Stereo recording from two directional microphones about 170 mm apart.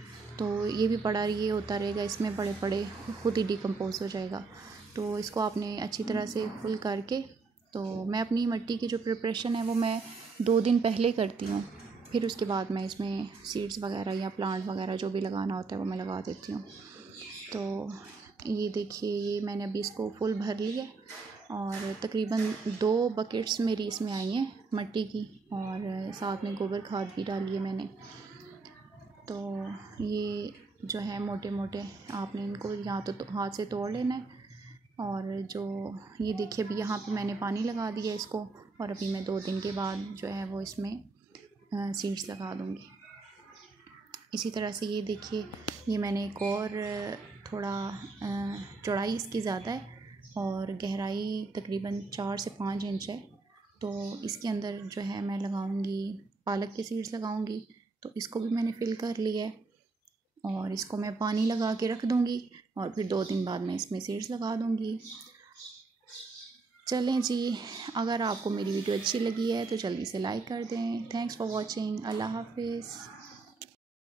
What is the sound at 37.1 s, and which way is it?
Speech, 20° right (ahead or behind).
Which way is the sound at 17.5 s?
15° right (ahead or behind).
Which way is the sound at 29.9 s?
25° right (ahead or behind).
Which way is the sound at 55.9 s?
25° right (ahead or behind).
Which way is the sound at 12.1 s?
25° right (ahead or behind).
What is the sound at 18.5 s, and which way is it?
Speech, 20° right (ahead or behind).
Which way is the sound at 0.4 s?
25° right (ahead or behind).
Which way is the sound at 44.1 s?
25° right (ahead or behind).